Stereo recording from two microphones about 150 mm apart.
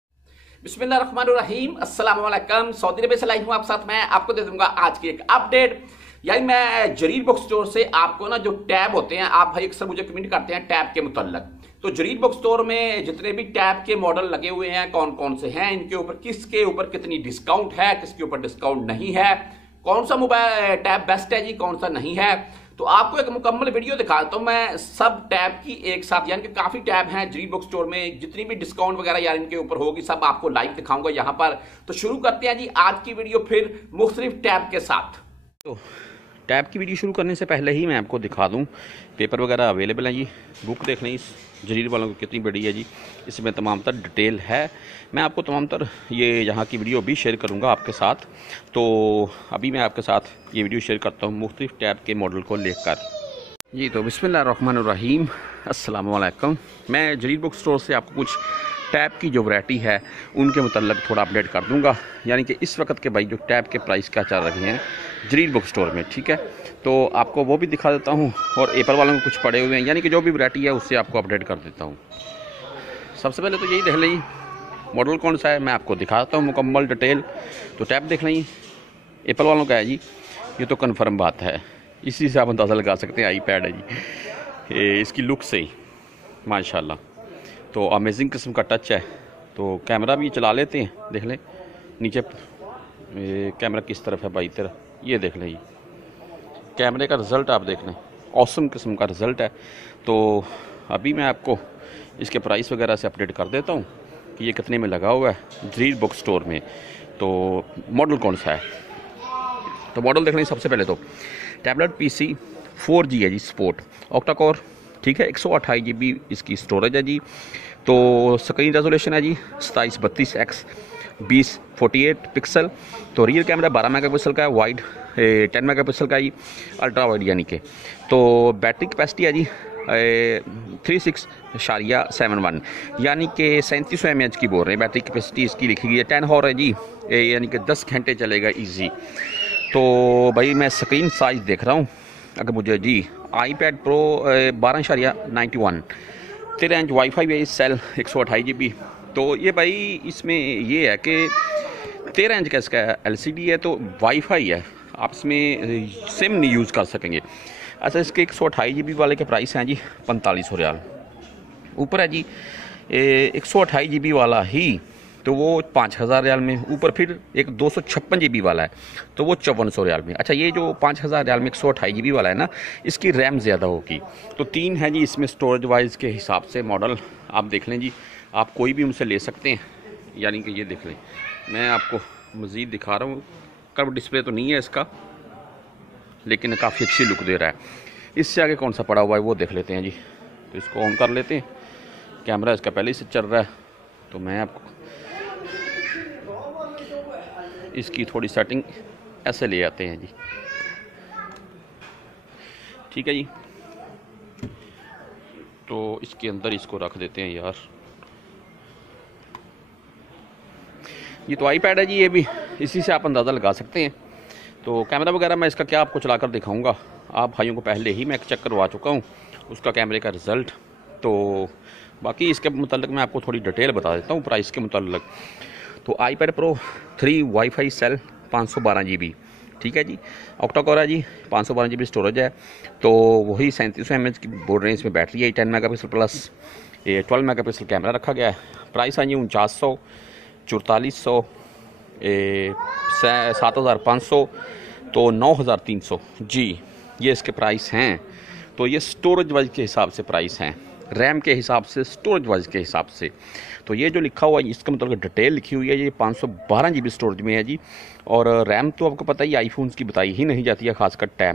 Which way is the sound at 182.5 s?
10° right (ahead or behind).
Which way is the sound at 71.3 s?
5° right (ahead or behind).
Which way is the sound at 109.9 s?
5° right (ahead or behind).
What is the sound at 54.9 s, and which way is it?
A man's voice, centre (ahead or behind).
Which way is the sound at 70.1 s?
15° right (ahead or behind).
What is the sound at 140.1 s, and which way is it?
A man's voice, 5° right (ahead or behind).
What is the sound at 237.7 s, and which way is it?
A man's voice, 10° right (ahead or behind).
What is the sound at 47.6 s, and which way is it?
A man's voice, 5° right (ahead or behind).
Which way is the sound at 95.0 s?
Centre (ahead or behind).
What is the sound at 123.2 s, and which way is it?
A man's voice, 5° right (ahead or behind).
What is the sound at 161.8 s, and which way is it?
Speech, 10° right (ahead or behind).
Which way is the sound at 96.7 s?
15° right (ahead or behind).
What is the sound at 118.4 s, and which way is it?
A man's voice, 10° right (ahead or behind).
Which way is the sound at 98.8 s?
Centre (ahead or behind).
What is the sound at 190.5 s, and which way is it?
Speech, 5° left (ahead or behind).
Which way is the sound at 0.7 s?
Centre (ahead or behind).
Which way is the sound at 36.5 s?
5° right (ahead or behind).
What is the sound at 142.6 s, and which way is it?
Speech, 10° right (ahead or behind).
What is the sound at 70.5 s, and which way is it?
Speech, 5° left (ahead or behind).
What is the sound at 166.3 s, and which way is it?
A man's voice, 10° right (ahead or behind).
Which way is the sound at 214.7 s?
10° right (ahead or behind).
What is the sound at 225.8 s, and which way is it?
Speech, 10° right (ahead or behind).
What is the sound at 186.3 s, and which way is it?
Speech, 5° left (ahead or behind).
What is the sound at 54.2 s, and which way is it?
Speech, 20° right (ahead or behind).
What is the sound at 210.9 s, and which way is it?
A man's voice, centre (ahead or behind).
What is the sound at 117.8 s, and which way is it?
Speech, 50° right (ahead or behind).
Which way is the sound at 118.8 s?
10° right (ahead or behind).